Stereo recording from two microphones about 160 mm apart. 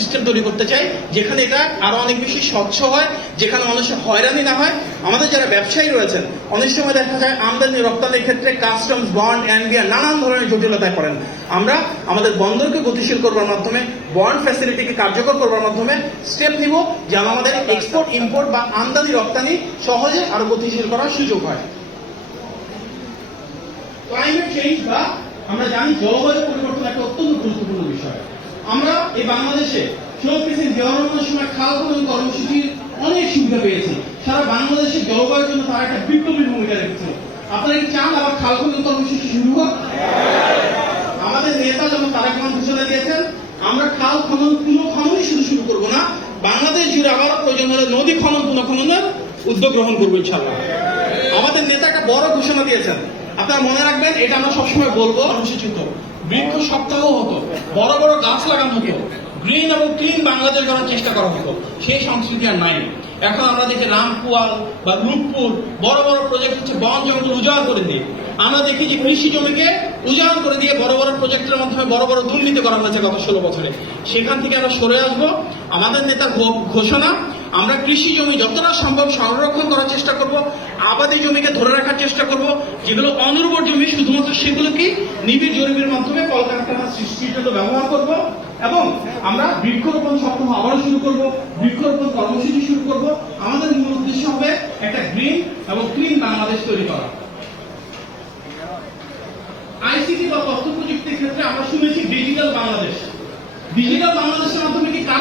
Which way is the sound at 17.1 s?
25° right (ahead or behind).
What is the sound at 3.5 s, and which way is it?
A man's voice, 30° right (ahead or behind).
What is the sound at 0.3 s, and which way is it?
A man's voice, 35° right (ahead or behind).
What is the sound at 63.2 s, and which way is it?
A man's voice, 35° left (ahead or behind).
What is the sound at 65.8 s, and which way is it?
A man's voice, 35° left (ahead or behind).